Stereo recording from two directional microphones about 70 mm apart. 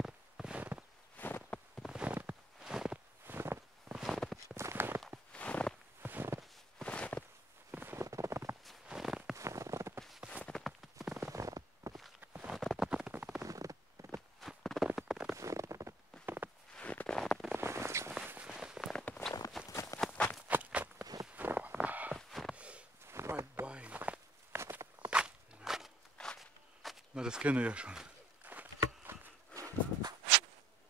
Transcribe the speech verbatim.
Na, das kennen wir ja schon.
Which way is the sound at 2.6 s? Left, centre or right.
Centre.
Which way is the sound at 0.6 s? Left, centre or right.
Right.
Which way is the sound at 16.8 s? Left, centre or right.
Centre.